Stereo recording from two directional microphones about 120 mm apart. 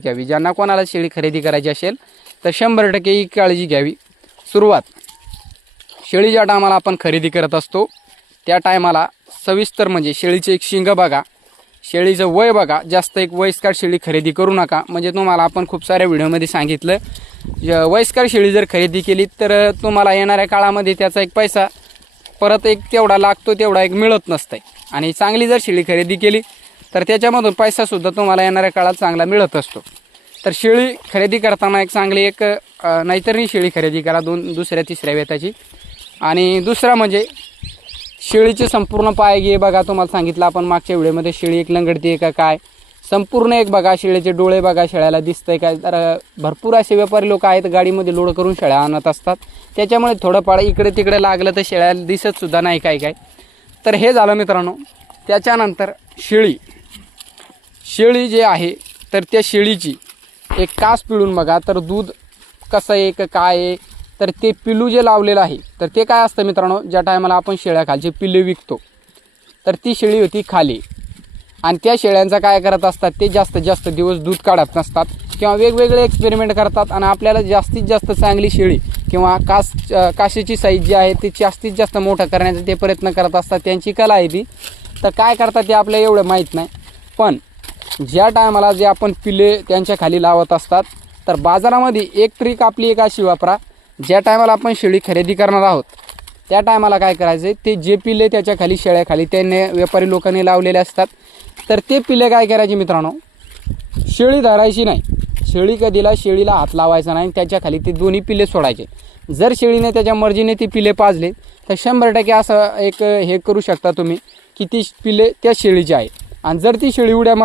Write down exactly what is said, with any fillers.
घ्यावी. ज्यांना कोणाला शेळी खरेदी करायची असेल तर शंभर टक्के ही काळजी घ्यावी. सुरुवात शेळी ज्या टायमाला आपण खरेदी करत असतो त्या टायमाला सविस्तर म्हणजे शेळीचे एक शिंग बघा, शेळीचं वय बघा. जास्त एक वयस्कर शेळी खरेदी करू नका. म्हणजे तुम्हाला आपण खूप साऱ्या व्हिडिओमध्ये सांगितलं वयस्कर शेळी जर खरेदी केली तर तुम्हाला येणाऱ्या काळामध्ये त्याचा एक पैसा परत एक तेवढा लागतो तेवढा एक मिळत नसतं. आणि चांगली जर शेळी खरेदी केली तर त्याच्यामधून पैसासुद्धा तुम्हाला येणाऱ्या काळात चांगला मिळत असतो. तर शेळी खरेदी करताना एक चांगली एक नैतरणी शेळी खरेदी करा दोन दुसऱ्या तिसऱ्या वेताची. आणि दुसरा म्हणजे शेळीचे संपूर्ण पाय गे बघा. तुम्हाला सांगितलं आपण मागच्या व्हिडिओमध्ये शेळी एक लंगडती आहे का काय, संपूर्ण एक बघा. शेळीचे डोळे बघा शेळ्याला दिसतंय काय. तर भरपूर असे व्यापारी लोक आहेत गाडीमध्ये लोड करून शेळ्या आणत असतात, त्याच्यामुळे थोडंफार इकडे तिकडे लागलं तर शेळ्याला दिसतसुद्धा नाही काय काय. तर हे झालं मित्रांनो. त्याच्यानंतर शेळी शेळी जे आहे तर त्या शेळीची एक कास पिळून बघा. तर दूध कसं आहे का काय आहे तर ते पिल्लू जे लावलेलं आहे तर ते काय असतं मित्रांनो, ज्या टायमाला आपण शेळ्या खालचे पिल्ले विकतो तर ती शेळी होती खाली. आणि त्या शेळ्यांचा काय करत असतात ते जास्तीत जास्त दिवस दूध काढत नसतात किंवा वेगवेगळे एक्सपेरिमेंट करतात. आणि आपल्याला जास्तीत जास्त चांगली शेळी किंवा कास काशीची साईज जी आहे ती जास्तीत जास्त मोठं करण्याचा ते प्रयत्न करत असतात. त्यांची कला आहे ती. तर काय करतात ते आपल्याला एवढं माहीत नाही. पण ज्या टायमाला जे आपण पिल्ले त्यांच्या खाली लावत असतात तर बाजारामध्ये एक ट्रिक आपली एक अशी वापरा. ज्या टायमाला आपण शेळी खरेदी करणार आहोत त्या टायमाला काय करायचं आहे ते जे पिल्ले त्याच्या खाली शेळ्याखाली त्यांनी व्यापारी लोकांनी लावलेले असतात तर ते पिल्ले काय करायचे मित्रांनो, शेळी धरायची नाही. शेळी कधीला शेळीला हात लावायचा नाही. त्याच्या खाली ते दोन्ही पिल्ले सोडायचे. जर शेळीने त्याच्या मर्जीने ती पिल्ले पाजले तर शंभर टक्के असं एक हे करू शकता तुम्ही की ती पिल्ले त्या शेळीची आहे. आणि जर ती शेळी उड्या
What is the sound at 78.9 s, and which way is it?
Speech, 20° right (ahead or behind).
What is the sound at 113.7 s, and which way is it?
Speech, 10° right (ahead or behind).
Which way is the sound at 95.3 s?
Centre (ahead or behind).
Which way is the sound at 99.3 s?
10° right (ahead or behind).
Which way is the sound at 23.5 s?
15° left (ahead or behind).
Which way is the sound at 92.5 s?
25° right (ahead or behind).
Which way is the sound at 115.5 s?
20° right (ahead or behind).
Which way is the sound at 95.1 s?
15° right (ahead or behind).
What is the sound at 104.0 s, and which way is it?
Speech, 30° right (ahead or behind).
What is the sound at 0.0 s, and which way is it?
Speech, 20° left (ahead or behind).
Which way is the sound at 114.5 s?
35° right (ahead or behind).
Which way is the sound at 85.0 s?
30° right (ahead or behind).